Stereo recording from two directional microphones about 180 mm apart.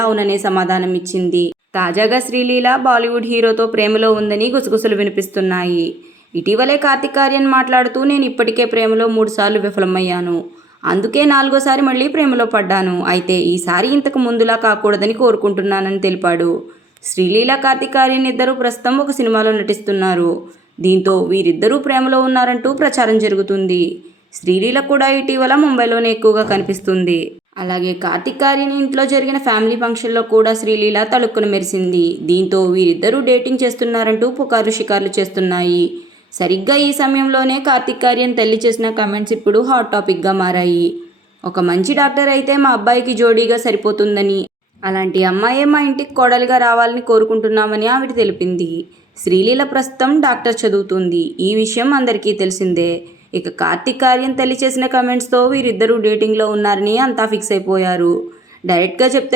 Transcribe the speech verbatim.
అవుననే సమాధానం ఇచ్చింది. తాజాగా శ్రీలీల బాలీవుడ్ హీరోతో ప్రేమలో ఉందని గుసగుసలు వినిపిస్తున్నాయి. ఇటీవలే కార్తిక్ ఆర్యన్ మాట్లాడుతూ నేను ఇప్పటికే ప్రేమలో మూడు సార్లు విఫలమయ్యాను, అందుకే నాలుగోసారి మళ్ళీ ప్రేమలో పడ్డాను, అయితే ఈసారి ఇంతకు ముందులా కాకూడదని కోరుకుంటున్నానని తెలిపాడు. శ్రీలీల కార్తిక్ ఆర్యన్ ఇద్దరు ప్రస్తుతం ఒక సినిమాలో నటిస్తున్నారు. దీంతో వీరిద్దరూ ప్రేమలో ఉన్నారంటూ ప్రచారం జరుగుతుంది. శ్రీలీల కూడా ఇటీవల ముంబైలోనే ఎక్కువగా కనిపిస్తుంది. అలాగే కార్తిక్ ఆర్యన్ ఇంట్లో జరిగిన ఫ్యామిలీ ఫంక్షన్లో కూడా శ్రీలీల తళుక్కున మెరిసింది. దీంతో వీరిద్దరూ డేటింగ్ చేస్తున్నారంటూ పుకార్లు షికార్లు చేస్తున్నాయి. సరిగ్గా ఈ సమయంలోనే కార్తిక్ ఆర్యన్ తల్లి చేసిన కామెంట్స్ ఇప్పుడు హాట్ టాపిక్గా మారాయి. ఒక మంచి డాక్టర్ అయితే మా అబ్బాయికి జోడీగా సరిపోతుందని, అలాంటి అమ్మాయే మా ఇంటికి కోడలిగా రావాలని కోరుకుంటున్నామని ఆవిడ తెలిపింది. శ్రీలీల ప్రస్తుతం డాక్టర్ చదువుతుంది. ఈ విషయం అందరికీ తెలిసిందే. ఇక కార్తిక్ ఆర్యన్ తల్లి చేసిన కామెంట్స్తో వీరిద్దరూ డేటింగ్లో ఉన్నారని అంతా ఫిక్స్ అయిపోయారు. డైరెక్ట్గా చెప్తే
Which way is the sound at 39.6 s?
20° right (ahead or behind).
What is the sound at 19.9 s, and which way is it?
Speech, 15° right (ahead or behind).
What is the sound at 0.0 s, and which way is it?
A woman's voice, 15° right (ahead or behind).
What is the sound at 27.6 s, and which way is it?
A woman's voice, 20° right (ahead or behind).